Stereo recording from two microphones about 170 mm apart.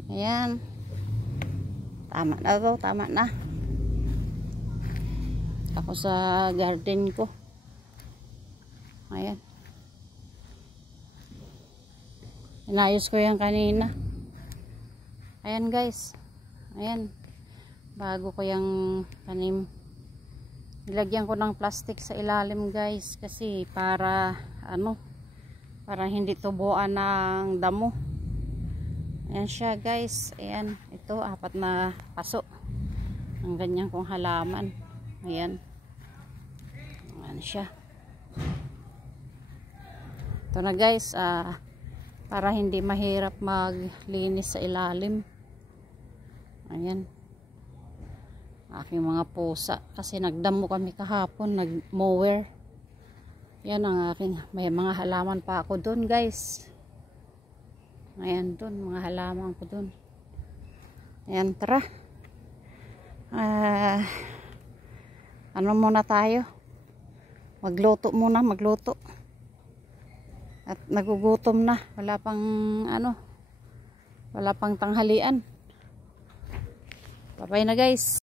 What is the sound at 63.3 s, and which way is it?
Speech, 35° right (ahead or behind).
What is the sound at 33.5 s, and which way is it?
Speech, 35° right (ahead or behind).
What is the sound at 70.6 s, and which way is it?
Speech, 25° right (ahead or behind).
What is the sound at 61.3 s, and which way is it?
Speech, 30° right (ahead or behind).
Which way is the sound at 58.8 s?
10° right (ahead or behind).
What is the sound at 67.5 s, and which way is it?
Speech, 45° right (ahead or behind).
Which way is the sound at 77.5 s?
Centre (ahead or behind).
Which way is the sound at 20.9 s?
20° right (ahead or behind).